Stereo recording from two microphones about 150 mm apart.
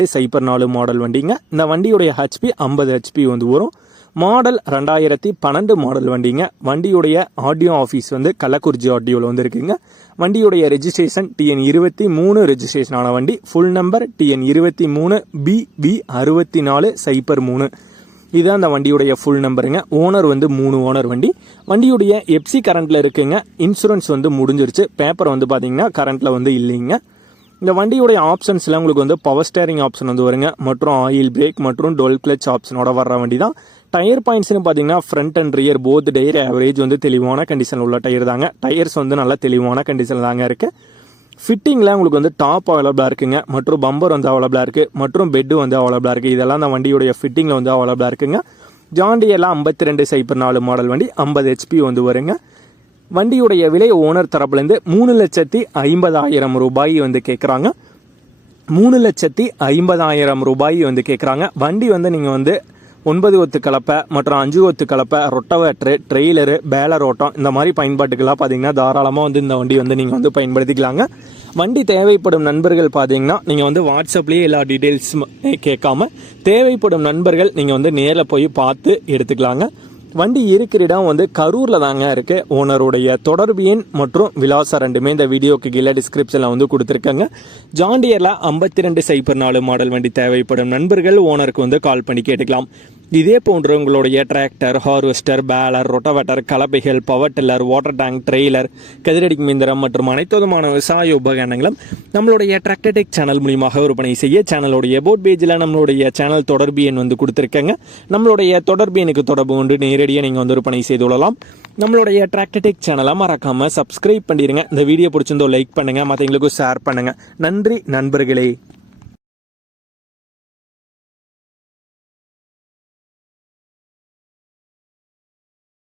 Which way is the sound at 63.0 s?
20° right (ahead or behind).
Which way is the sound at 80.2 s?
30° right (ahead or behind).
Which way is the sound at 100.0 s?
90° right.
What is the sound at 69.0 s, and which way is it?
A man's voice, 40° right (ahead or behind).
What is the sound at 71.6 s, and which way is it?
Speech, 35° right (ahead or behind).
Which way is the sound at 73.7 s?
90° right.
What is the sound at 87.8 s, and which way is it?
Speech, 45° right (ahead or behind).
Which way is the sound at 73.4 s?
40° right (ahead or behind).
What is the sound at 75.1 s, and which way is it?
Speech, 45° right (ahead or behind).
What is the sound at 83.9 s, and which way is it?
Speech, 25° right (ahead or behind).